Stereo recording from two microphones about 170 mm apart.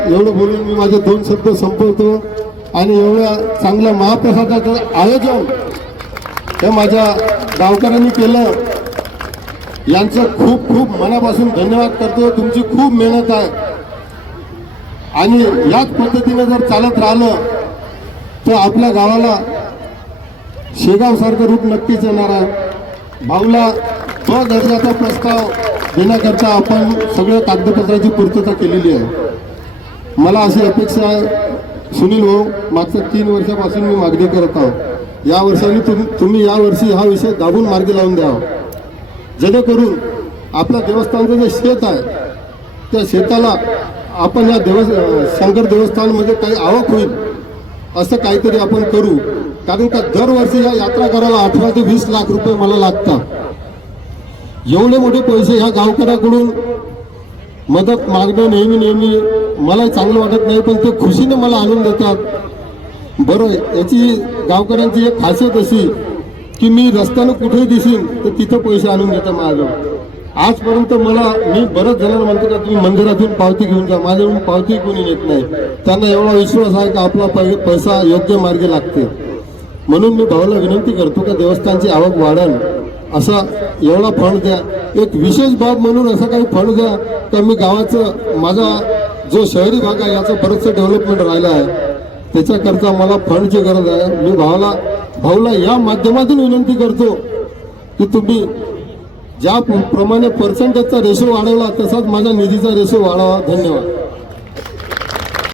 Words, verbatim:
एवढं बोलून मी माझे दोन शब्द संपवतो आणि एवढ्या चांगल्या महाप्रसादाचं आयोजन हे माझ्या गावकऱ्यांनी केलं, यांचं खूप खूप मनापासून धन्यवाद करतो। तुमची खूप मेहनत आहे आणि याच पद्धतीने जर चालत राहिलं तर आपल्या गावाला शेगाव सारखं रूप नक्कीच येणार आहे। भाऊला तो दर्जाचा प्रस्ताव देण्याकरता आपण सगळ्या कागदपत्राची पूर्तता केलेली आहे। मला अशी अपेक्षा आहे सुनील भाऊ, मागच्या तीन वर्षापासून मी मागणी करत आहो, या वर्षाने तुम तुम्ही या वर्षी हा विषय दाबून मार्गी लावून द्यावा, जेणेकरून आपल्या देवस्थानचं जे शेत आहे त्या शेताला आपण या देव शंकर देवस्थानमध्ये काही आवक होईल असं काहीतरी आपण करू। कारण का दरवर्षी या यात्रा करायला अठरा ते वीस लाख रुपये मला लागतात। एवढे मोठे पैसे ह्या गावकऱ्याकडून मदत मागणं नेहमी नेहमी मला चांगलं वाटत नाही, पण ते खुशीने मला आणून देतात। बरं, याची गावकऱ्यांची एक खासियत अशी की मी रस्त्यानं कुठेही दिसेन तर तिथं पैसे आणून देतात माझ्याजवळ। आजपर्यंत मला मी बरेच जणांना म्हणतो का तुम्ही मंदिरातून पावती घेऊन जा, माझ्याकडून पावती कोणी येत नाही। त्यांना एवढा विश्वास आहे का आपला पैसा योग्य मार्गे लागते, म्हणून मी भावाला विनंती करतो का देवस्थानची आवक वाढन असा एवढा फंड द्या, एक विशेष बाब म्हणून असा काही फंड द्या तर मी गावाचं माझा जो शहरी भाग आहे याचं बरंचसं डेव्हलपमेंट राहिलं आहे, त्याच्याकरता मला फंडची गरज आहे। मी भावाला भाऊला या माध्यमातून विनंती करतो की तुम्ही ज्या प्रमाणे पर्सेंटेजचा रेशो वाढवला तसाच माझ्या निधीचा रेशो वाढवा। धन्यवाद।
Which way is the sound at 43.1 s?
50° left (ahead or behind).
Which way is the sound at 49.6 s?
45° left (ahead or behind).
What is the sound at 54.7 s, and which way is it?
A man's voice, 35° left (ahead or behind).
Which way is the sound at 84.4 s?
35° left (ahead or behind).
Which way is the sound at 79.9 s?
30° left (ahead or behind).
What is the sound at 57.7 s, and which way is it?
A man's voice, 35° left (ahead or behind).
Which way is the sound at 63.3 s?
35° left (ahead or behind).